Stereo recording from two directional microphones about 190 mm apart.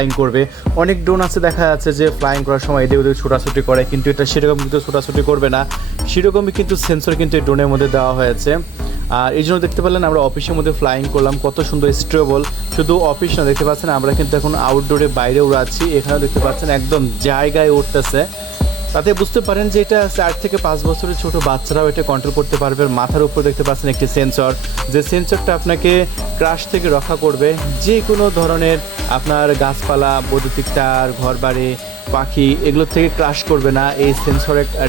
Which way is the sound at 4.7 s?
30° right (ahead or behind).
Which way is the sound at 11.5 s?
35° right (ahead or behind).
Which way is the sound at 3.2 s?
Centre (ahead or behind).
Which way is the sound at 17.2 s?
35° right (ahead or behind).